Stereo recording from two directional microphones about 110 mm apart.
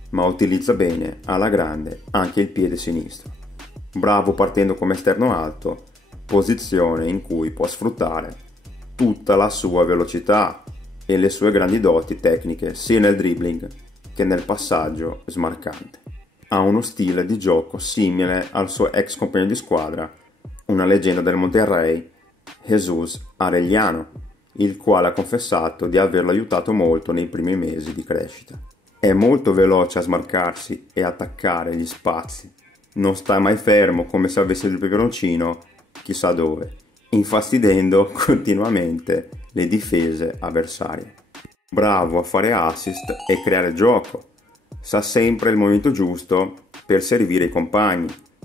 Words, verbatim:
ma utilizza bene alla grande anche il piede sinistro. Bravo partendo come esterno alto, posizione in cui può sfruttare tutta la sua velocità e le sue grandi doti tecniche sia nel dribbling che nel passaggio smarcante. Ha uno stile di gioco simile al suo ex compagno di squadra, una leggenda del Monterrey, Jesus Arellano, il quale ha confessato di averlo aiutato molto nei primi mesi di crescita. È molto veloce a smarcarsi e attaccare gli spazi, non sta mai fermo come se avesse il peperoncino chissà dove, infastidendo continuamente le difese avversarie. Bravo a fare assist e creare gioco, sa sempre il momento giusto per servire i compagni,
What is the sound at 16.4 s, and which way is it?
Speech, 30° left (ahead or behind).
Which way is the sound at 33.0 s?
35° left (ahead or behind).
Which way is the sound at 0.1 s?
35° left (ahead or behind).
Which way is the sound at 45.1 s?
35° left (ahead or behind).